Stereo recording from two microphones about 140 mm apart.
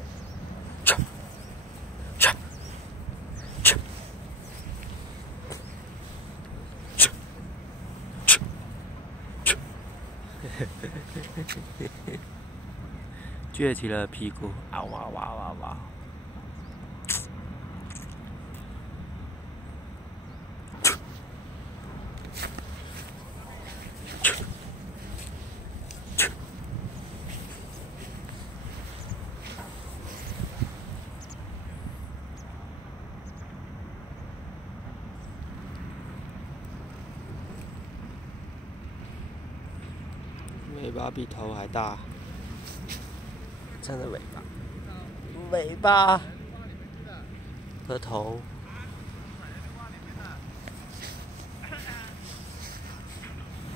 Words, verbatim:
撅起了屁股，啊哇哇哇哇！尾巴比头还大。 撑着尾巴，尾巴和头，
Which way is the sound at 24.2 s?
10° left (ahead or behind).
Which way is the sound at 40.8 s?
50° left (ahead or behind).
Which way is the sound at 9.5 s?
10° left (ahead or behind).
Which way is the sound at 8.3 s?
10° left (ahead or behind).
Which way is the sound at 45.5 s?
35° left (ahead or behind).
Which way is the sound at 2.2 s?
15° left (ahead or behind).